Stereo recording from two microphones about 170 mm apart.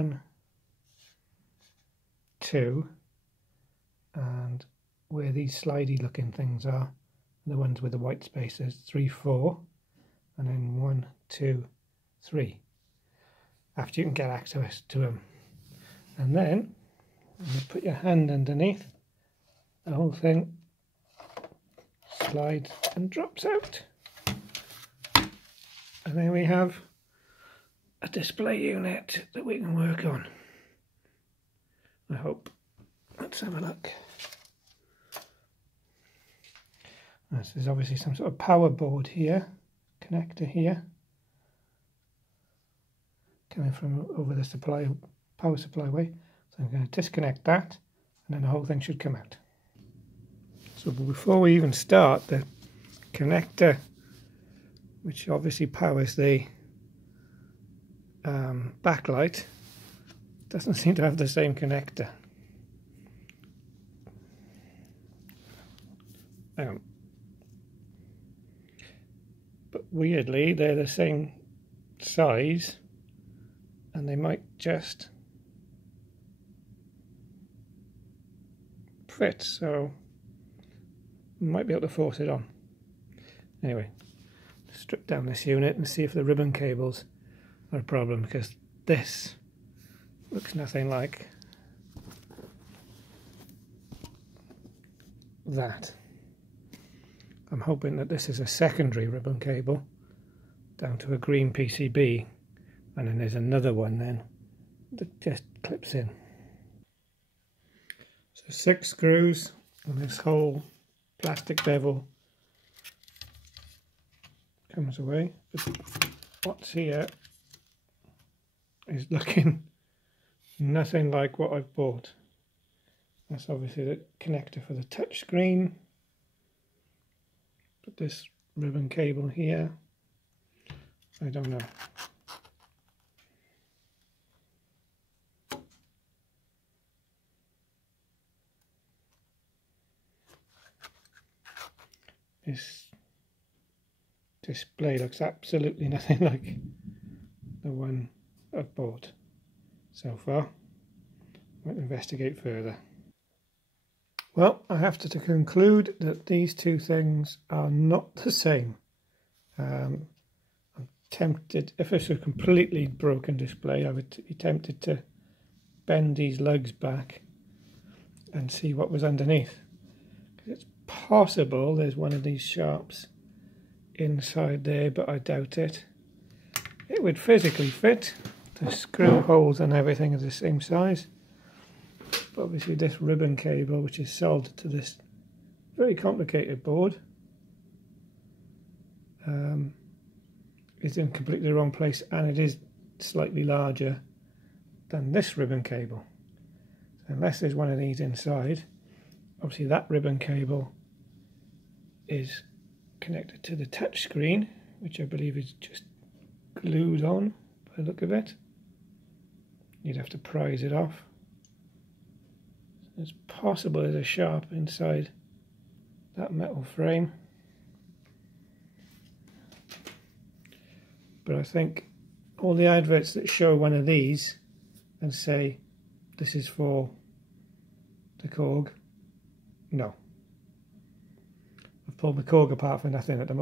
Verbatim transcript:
one, two, and where these slidey looking things are, the ones with the white spaces, three, four, and then one, two, three, after you can get access to them. And then you put your hand underneath, the whole thing slides and drops out, and then we have a display unit that we can work on, I hope. Let's have a look. This is obviously some sort of power board here, connector here, coming from over the supply power supply way. So I'm going to disconnect that, and then the whole thing should come out. So before we even start, the connector, which obviously powers the um, backlight, doesn't seem to have the same connector. Um, but weirdly, they're the same size, and they might just fit, so we might be able to force it on. Anyway, strip down this unit and see if the ribbon cables are a problem, because this looks nothing like that. I'm hoping that this is a secondary ribbon cable down to a green P C B, and then there's another one then that just clips in. So six screws on this whole plastic bevel comes away. But what's here is looking nothing like what I've bought. That's obviously the connector for the touch screen. Put this ribbon cable here. I don't know. This display looks absolutely nothing like the one I've bought so far. Might investigate further. Well, I have to, to conclude that these two things are not the same. Um, I'm tempted, if it's a completely broken display, I would be tempted to bend these lugs back and see what was underneath. It's possible there's one of these sharps inside there, but I doubt it. It would physically fit. The screw holes and everything are the same size. But obviously this ribbon cable, which is soldered to this very complicated board, um, is in completely the wrong place, and it is slightly larger than this ribbon cable. So unless there's one of these inside, obviously that ribbon cable is connected to the touch screen, which I believe is just glued on by the look of it. You'd have to prise it off. It's possible there's a sharp inside that metal frame, but I think all the adverts that show one of these and say this is for the Korg, no. I've pulled the Korg apart for nothing at the moment.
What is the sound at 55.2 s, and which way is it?
Speech, 15° right (ahead or behind).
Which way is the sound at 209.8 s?
5° right (ahead or behind).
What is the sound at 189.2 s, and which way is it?
Speech, 20° right (ahead or behind).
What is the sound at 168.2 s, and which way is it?
Speech, 15° right (ahead or behind).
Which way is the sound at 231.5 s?
20° right (ahead or behind).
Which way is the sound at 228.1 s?
25° right (ahead or behind).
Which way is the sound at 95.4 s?
20° right (ahead or behind).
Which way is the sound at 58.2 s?
20° right (ahead or behind).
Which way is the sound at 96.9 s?
5° right (ahead or behind).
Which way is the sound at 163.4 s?
10° right (ahead or behind).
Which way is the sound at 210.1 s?
5° right (ahead or behind).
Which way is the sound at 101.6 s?
5° left (ahead or behind).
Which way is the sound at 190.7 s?
20° right (ahead or behind).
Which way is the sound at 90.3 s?
10° right (ahead or behind).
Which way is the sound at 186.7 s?
20° right (ahead or behind).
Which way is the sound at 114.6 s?
10° right (ahead or behind).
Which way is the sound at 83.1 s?
15° right (ahead or behind).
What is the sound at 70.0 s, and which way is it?
Speech, 10° right (ahead or behind).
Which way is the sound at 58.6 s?
10° right (ahead or behind).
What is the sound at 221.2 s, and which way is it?
Speech, 15° right (ahead or behind).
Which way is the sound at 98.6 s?
15° right (ahead or behind).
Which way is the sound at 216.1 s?
10° right (ahead or behind).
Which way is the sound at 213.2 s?
10° right (ahead or behind).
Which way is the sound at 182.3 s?
20° right (ahead or behind).